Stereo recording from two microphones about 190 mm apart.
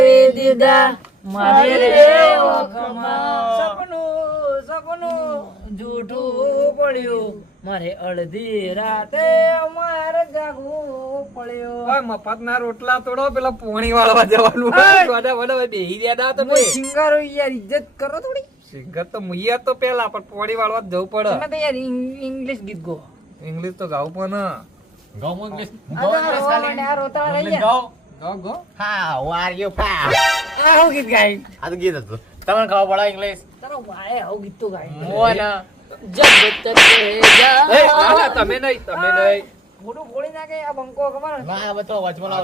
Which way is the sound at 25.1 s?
30° right (ahead or behind).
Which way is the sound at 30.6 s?
45° left (ahead or behind).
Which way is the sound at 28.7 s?
Centre (ahead or behind).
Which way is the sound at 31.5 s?
5° right (ahead or behind).